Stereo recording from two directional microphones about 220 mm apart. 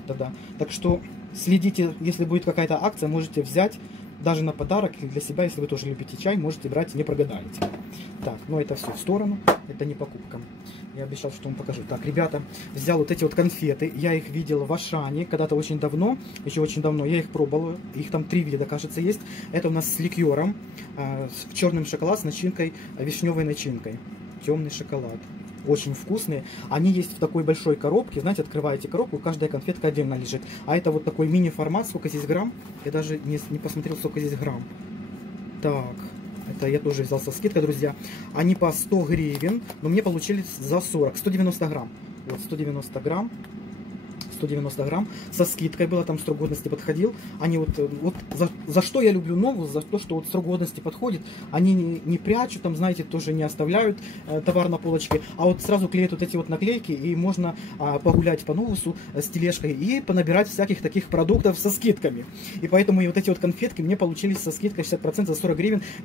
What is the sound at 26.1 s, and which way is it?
Speech, 25° left (ahead or behind).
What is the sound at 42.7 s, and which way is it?
Speech, 25° left (ahead or behind).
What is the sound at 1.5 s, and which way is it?
Speech, 25° left (ahead or behind).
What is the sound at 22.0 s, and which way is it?
Speech, 40° left (ahead or behind).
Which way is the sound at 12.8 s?
40° left (ahead or behind).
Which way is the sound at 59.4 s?
35° left (ahead or behind).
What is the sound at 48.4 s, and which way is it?
Speech, 30° left (ahead or behind).